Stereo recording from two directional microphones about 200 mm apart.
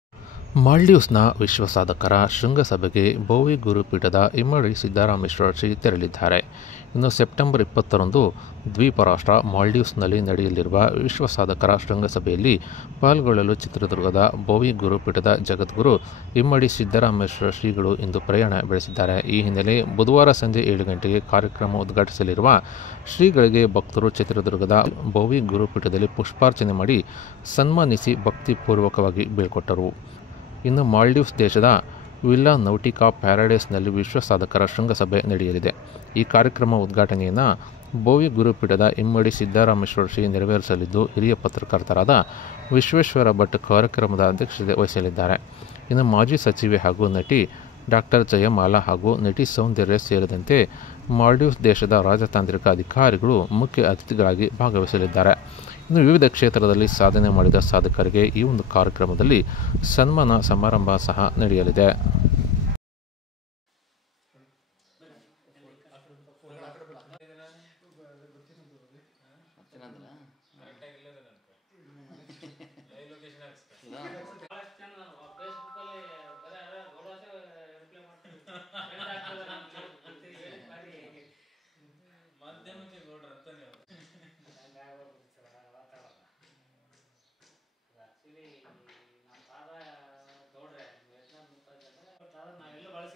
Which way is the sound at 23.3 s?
40° left (ahead or behind).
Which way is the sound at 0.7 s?
40° left (ahead or behind).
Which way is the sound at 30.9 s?
40° left (ahead or behind).